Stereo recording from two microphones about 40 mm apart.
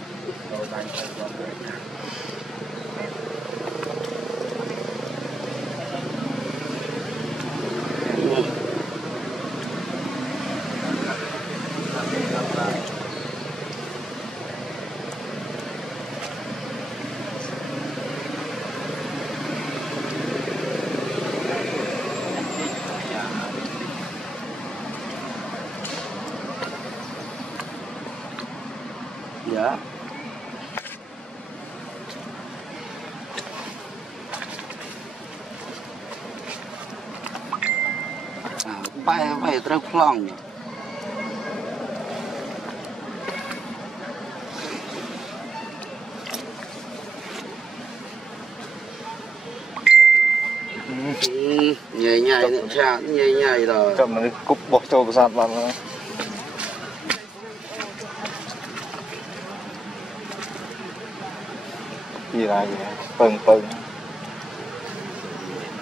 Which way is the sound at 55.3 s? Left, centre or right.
Centre.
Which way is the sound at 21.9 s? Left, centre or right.
Centre.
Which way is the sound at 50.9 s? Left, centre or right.
Centre.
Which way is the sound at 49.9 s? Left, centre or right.
Right.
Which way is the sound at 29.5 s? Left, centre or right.
Centre.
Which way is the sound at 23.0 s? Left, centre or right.
Centre.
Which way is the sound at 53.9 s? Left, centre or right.
Centre.